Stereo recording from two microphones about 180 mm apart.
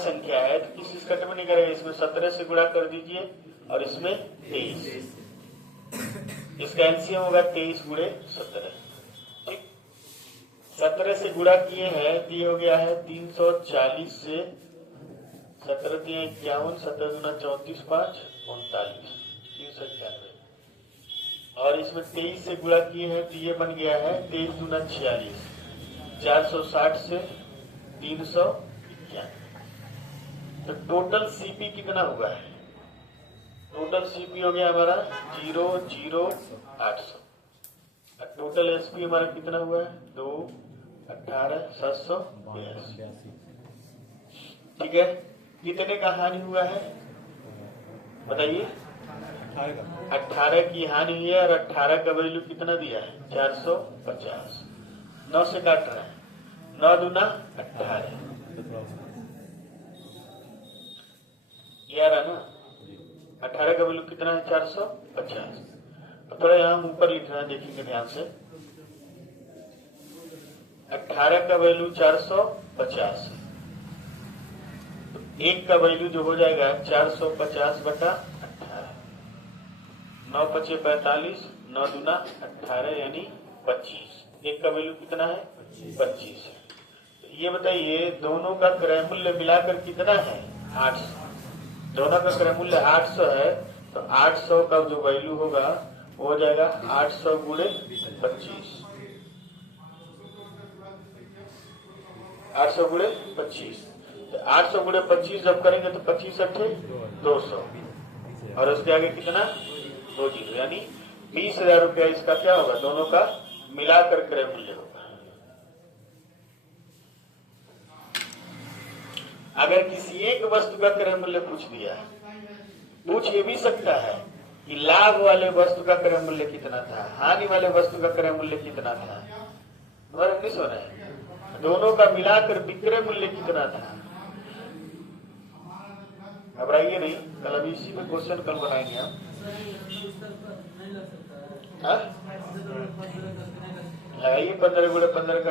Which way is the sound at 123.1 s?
30° left (ahead or behind).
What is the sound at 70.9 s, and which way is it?
A man's voice, 35° left (ahead or behind).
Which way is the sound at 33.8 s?
30° left (ahead or behind).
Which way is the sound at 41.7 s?
35° left (ahead or behind).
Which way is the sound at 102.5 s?
35° left (ahead or behind).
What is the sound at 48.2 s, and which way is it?
A man's voice, 35° left (ahead or behind).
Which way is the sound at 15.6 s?
35° left (ahead or behind).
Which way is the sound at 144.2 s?
30° left (ahead or behind).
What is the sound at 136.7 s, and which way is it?
A man's voice, 30° left (ahead or behind).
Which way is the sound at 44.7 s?
35° left (ahead or behind).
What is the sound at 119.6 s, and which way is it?
A man's voice, 35° left (ahead or behind).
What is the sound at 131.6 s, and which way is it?
A man's voice, 35° left (ahead or behind).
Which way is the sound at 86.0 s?
35° left (ahead or behind).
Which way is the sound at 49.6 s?
45° left (ahead or behind).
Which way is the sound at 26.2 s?
30° left (ahead or behind).